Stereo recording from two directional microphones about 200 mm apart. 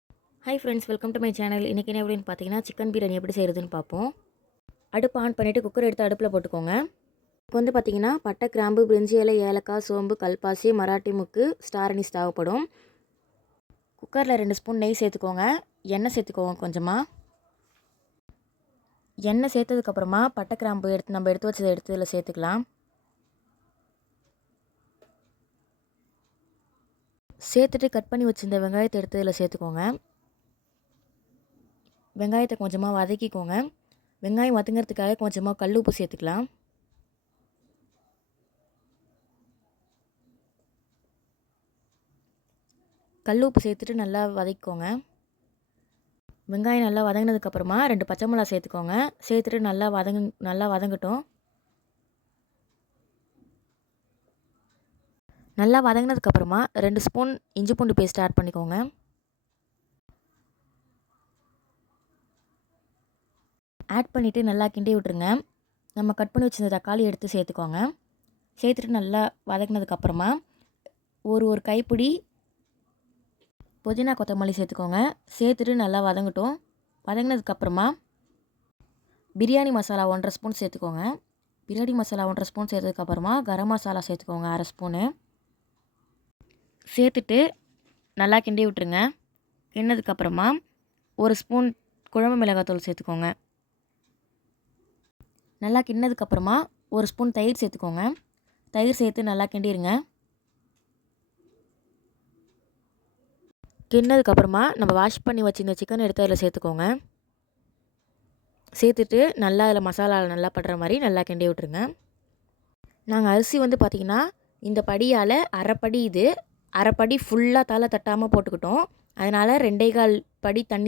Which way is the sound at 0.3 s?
35° left (ahead or behind).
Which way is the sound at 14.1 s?
30° left (ahead or behind).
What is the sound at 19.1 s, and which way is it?
Speech, 25° left (ahead or behind).